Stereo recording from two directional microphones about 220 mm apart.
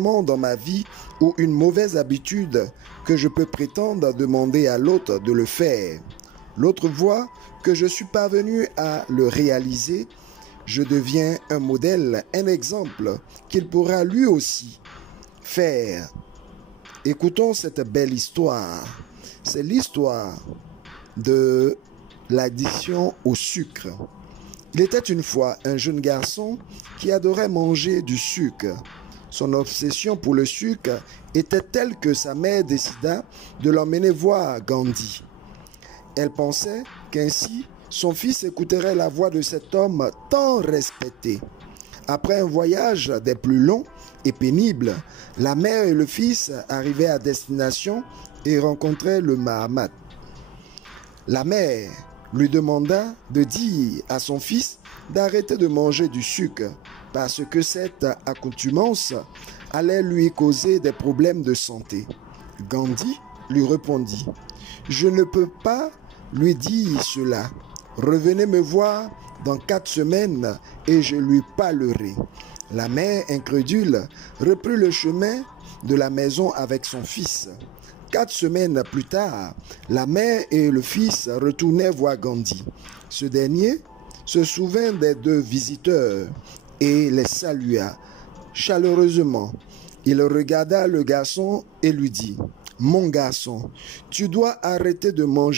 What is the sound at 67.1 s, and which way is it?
Speech, 40° right (ahead or behind).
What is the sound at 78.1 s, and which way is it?
Speech, 40° right (ahead or behind).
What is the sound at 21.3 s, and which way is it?
Speech, 40° right (ahead or behind).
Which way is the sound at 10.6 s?
45° right (ahead or behind).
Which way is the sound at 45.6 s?
45° right (ahead or behind).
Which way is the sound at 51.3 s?
45° right (ahead or behind).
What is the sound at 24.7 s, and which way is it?
Speech, 40° right (ahead or behind).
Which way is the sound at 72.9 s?
40° right (ahead or behind).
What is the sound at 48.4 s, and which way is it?
Speech, 40° right (ahead or behind).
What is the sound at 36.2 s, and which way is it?
Speech, 40° right (ahead or behind).